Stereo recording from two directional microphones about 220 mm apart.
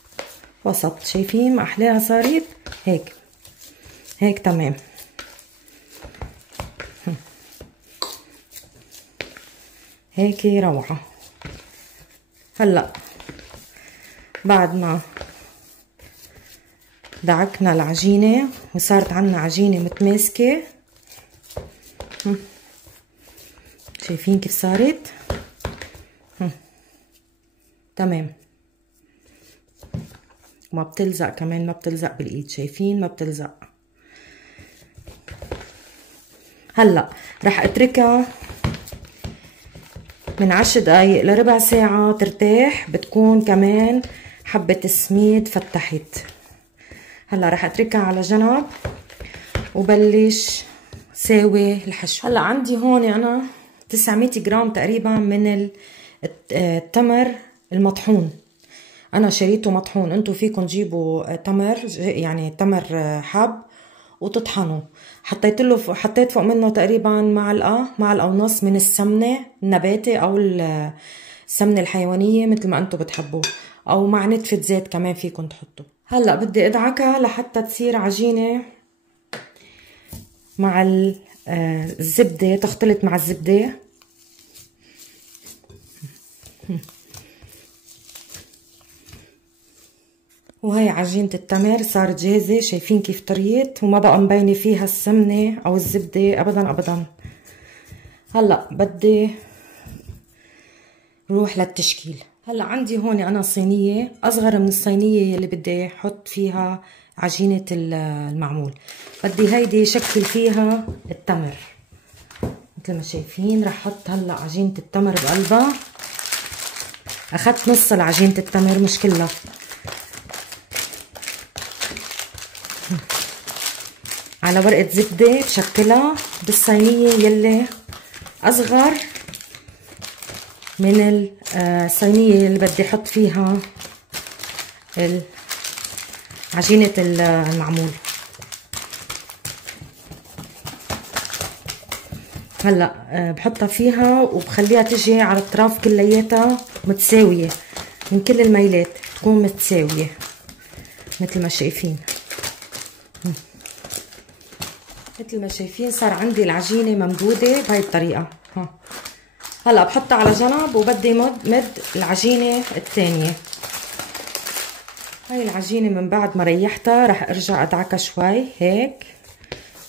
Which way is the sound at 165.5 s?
40° right (ahead or behind).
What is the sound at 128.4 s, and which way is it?
Speech, 50° right (ahead or behind).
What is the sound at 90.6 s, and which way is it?
A woman's voice, 35° right (ahead or behind).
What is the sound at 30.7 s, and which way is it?
Speech, 45° right (ahead or behind).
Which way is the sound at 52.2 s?
10° right (ahead or behind).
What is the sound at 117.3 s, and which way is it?
Speech, 50° right (ahead or behind).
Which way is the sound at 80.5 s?
45° right (ahead or behind).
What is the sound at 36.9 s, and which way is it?
Speech, 50° right (ahead or behind).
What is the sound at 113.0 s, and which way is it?
Speech, 45° right (ahead or behind).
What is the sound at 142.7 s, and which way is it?
Speech, 50° right (ahead or behind).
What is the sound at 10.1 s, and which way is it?
Speech, 50° right (ahead or behind).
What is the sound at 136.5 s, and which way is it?
Speech, 50° right (ahead or behind).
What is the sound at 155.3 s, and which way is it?
Speech, 40° left (ahead or behind).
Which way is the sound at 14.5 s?
45° right (ahead or behind).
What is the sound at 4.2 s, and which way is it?
Speech, 50° right (ahead or behind).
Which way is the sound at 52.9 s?
40° right (ahead or behind).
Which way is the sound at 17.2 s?
50° right (ahead or behind).